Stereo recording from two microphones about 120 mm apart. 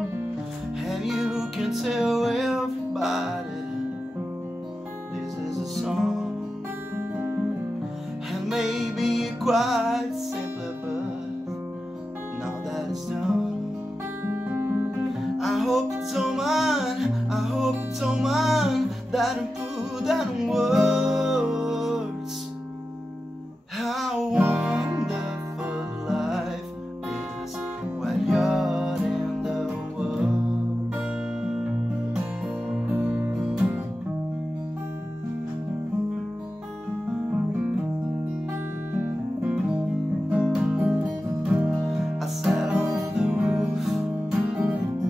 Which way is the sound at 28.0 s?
Centre (ahead or behind).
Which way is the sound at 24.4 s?
10° right (ahead or behind).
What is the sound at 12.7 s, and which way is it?
Music, 5° right (ahead or behind).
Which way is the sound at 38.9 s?
15° right (ahead or behind).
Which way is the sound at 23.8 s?
Centre (ahead or behind).